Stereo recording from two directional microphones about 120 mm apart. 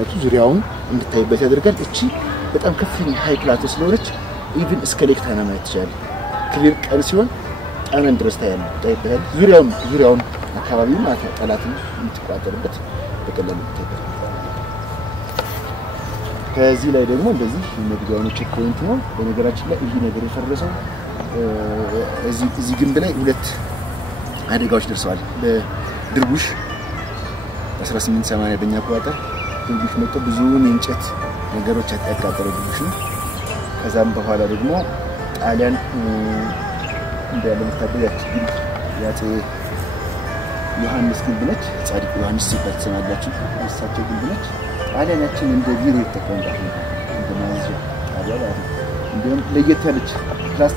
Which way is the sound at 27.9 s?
35° right (ahead or behind).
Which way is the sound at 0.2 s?
40° right (ahead or behind).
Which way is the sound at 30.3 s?
35° right (ahead or behind).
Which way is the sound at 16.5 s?
40° right (ahead or behind).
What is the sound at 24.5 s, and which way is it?
Speech, 35° right (ahead or behind).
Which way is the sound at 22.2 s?
40° right (ahead or behind).